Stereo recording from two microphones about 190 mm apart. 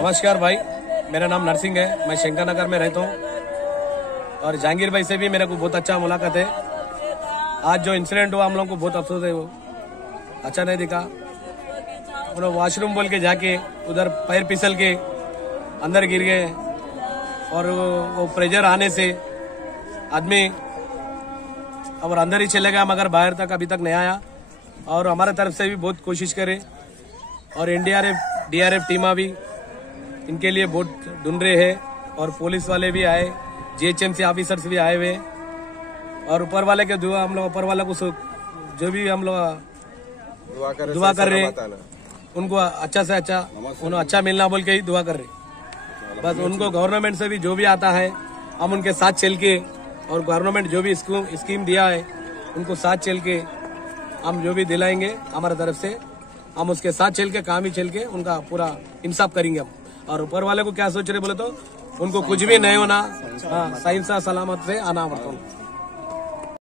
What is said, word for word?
नमस्कार भाई, मेरा नाम नरसिंह है, मैं शंकर नगर में रहता हूँ और जहांगीर भाई से भी मेरे को बहुत अच्छा मुलाकात है। आज जो इंसिडेंट हुआ हम लोग को बहुत अफसोस है, वो अच्छा नहीं दिखा। उन्होंने वॉशरूम बोल के जाके उधर पैर फिसल के अंदर गिर गए और वो प्रेशर आने से आदमी और अंदर ही चले गया, मगर बाहर तक अभी तक नहीं आया। और हमारे तरफ से भी बहुत कोशिश करे और एनडीआरएफ डीआरएफ टीमा भी इनके लिए बहुत ढूंढ रहे हैं और पुलिस वाले भी आए, जीएचएमसी ऑफिसर्स भी आए हुए और ऊपर वाले के दुआ हम लोग ऊपर वाला को जो भी हम लोग दुआ कर दुआ कर रहे हैं उनको अच्छा से अच्छा उन्हें अच्छा मिलना बोल के ही दुआ कर रहे। बस उनको गवर्नमेंट से भी जो भी आता है हम उनके साथ चल के और गवर्नमेंट जो भी स्कीम दिया है उनको साथ चल के हम जो भी दिलाएंगे हमारे तरफ से हम उसके साथ चल के काम ही चल के उनका पूरा इंसाफ करेंगे हम। और ऊपर वाले को क्या सोच रहे बोले तो उनको कुछ भी नहीं होना, हाँ सही सलामत से आना पड़ता।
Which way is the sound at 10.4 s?
Centre (ahead or behind).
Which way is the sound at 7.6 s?
Centre (ahead or behind).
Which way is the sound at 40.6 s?
15° left (ahead or behind).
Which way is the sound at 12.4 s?
Centre (ahead or behind).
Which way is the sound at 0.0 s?
Centre (ahead or behind).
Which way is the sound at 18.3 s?
Centre (ahead or behind).